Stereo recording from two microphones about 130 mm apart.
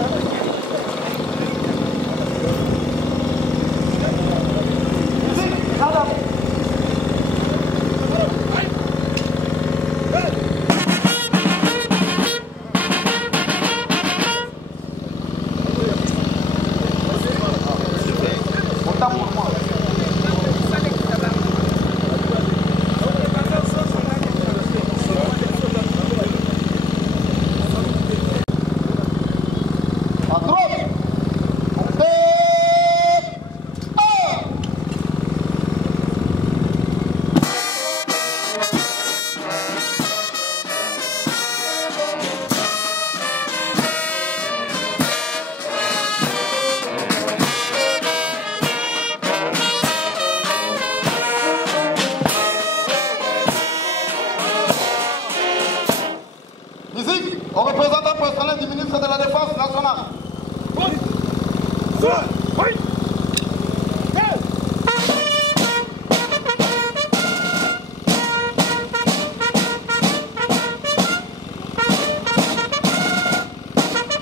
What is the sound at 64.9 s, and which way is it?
Music, 30° right (ahead or behind).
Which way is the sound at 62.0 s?
25° right (ahead or behind).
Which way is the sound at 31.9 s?
35° right (ahead or behind).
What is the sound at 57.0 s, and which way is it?
A man's voice, 25° left (ahead or behind).